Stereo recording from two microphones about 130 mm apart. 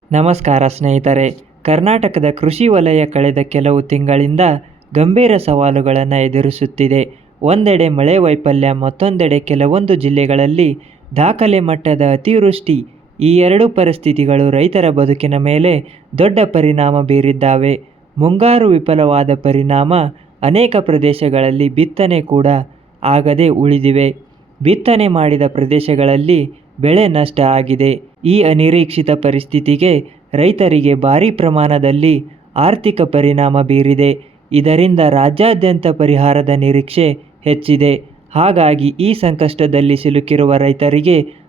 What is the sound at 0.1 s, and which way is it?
Speech, 55° right (ahead or behind).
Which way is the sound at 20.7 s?
45° right (ahead or behind).